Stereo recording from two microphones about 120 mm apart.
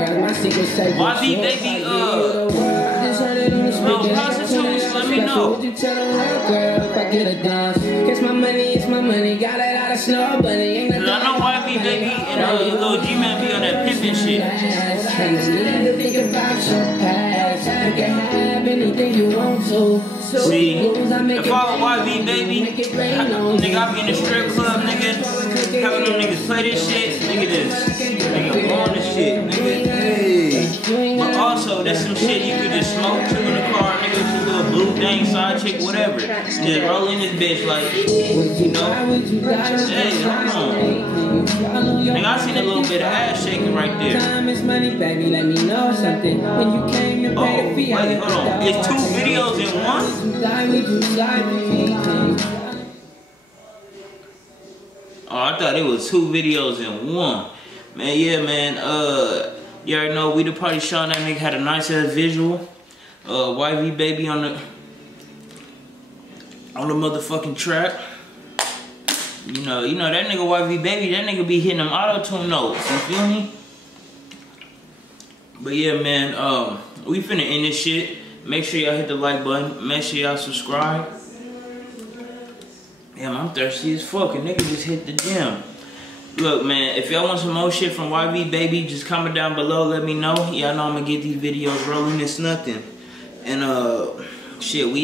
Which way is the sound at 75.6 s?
Centre (ahead or behind).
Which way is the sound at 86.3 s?
5° left (ahead or behind).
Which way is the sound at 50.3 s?
25° left (ahead or behind).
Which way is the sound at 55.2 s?
Centre (ahead or behind).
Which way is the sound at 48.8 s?
10° left (ahead or behind).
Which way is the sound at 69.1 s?
5° right (ahead or behind).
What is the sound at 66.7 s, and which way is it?
Speech, centre (ahead or behind).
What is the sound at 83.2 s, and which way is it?
Speech, 5° right (ahead or behind).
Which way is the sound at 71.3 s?
5° left (ahead or behind).